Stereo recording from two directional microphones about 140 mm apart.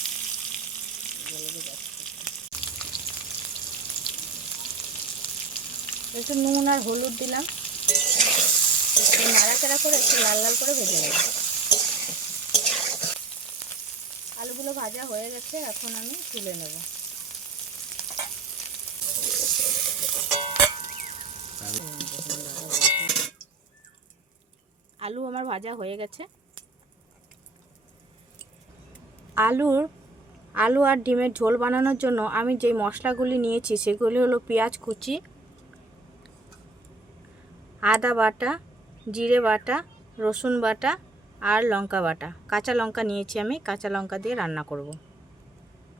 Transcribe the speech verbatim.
একটু নুন আর হলুদ দিলাম, নাড়াচাড়া করে একটু লাল লাল করে ভেজে নেব। আলুগুলো ভাজা হয়ে গেছে, এখন আমি তুলে নেব। আলু আমার ভাজা হয়ে গেছে। আলুর আলু আর ডিমের ঝোল বানানোর জন্য আমি যে মশলাগুলি নিয়েছি সেগুলি হলো পেঁয়াজ কুচি, আদা বাটা, জিরে বাটা, রসুন বাটা আর লঙ্কা বাটা। কাঁচা লঙ্কা নিয়েছি আমি, কাঁচা লঙ্কা দিয়ে রান্না করব।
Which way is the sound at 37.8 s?
5° right (ahead or behind).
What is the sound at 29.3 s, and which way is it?
Speech, 15° right (ahead or behind).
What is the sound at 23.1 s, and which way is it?
Dishes, centre (ahead or behind).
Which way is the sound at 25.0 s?
45° right (ahead or behind).